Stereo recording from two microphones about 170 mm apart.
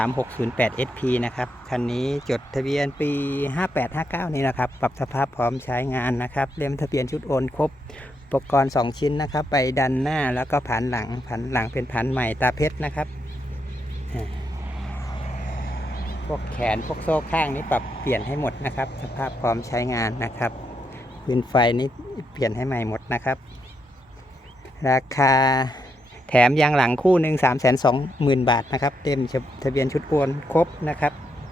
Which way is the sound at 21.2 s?
25° left (ahead or behind).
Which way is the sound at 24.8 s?
20° left (ahead or behind).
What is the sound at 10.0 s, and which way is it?
Speech, 5° left (ahead or behind).